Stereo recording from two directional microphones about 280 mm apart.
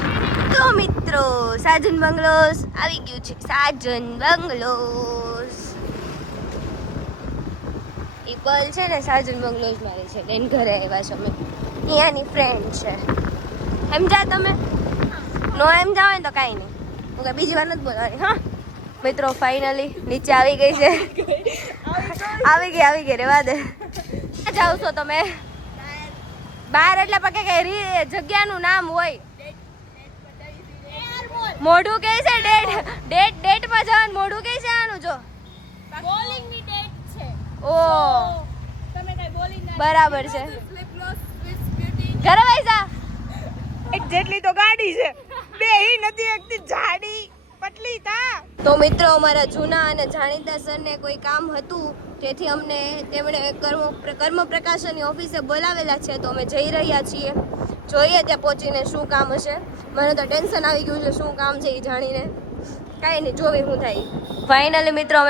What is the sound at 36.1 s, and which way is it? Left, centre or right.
Vehicle, centre.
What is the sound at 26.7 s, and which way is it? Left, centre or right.
Speech, centre.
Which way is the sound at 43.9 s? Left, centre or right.
Centre.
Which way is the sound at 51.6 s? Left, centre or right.
Right.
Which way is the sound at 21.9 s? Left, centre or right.
Centre.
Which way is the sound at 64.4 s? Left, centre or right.
Centre.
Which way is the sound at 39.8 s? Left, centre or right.
Centre.